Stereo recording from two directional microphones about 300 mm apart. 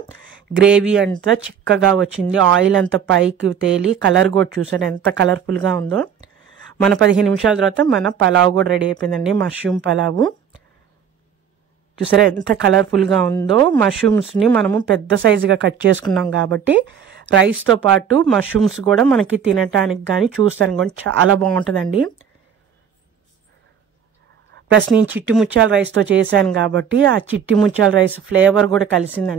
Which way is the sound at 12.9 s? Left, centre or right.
Centre.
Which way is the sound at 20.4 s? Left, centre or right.
Right.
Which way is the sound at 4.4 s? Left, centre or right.
Right.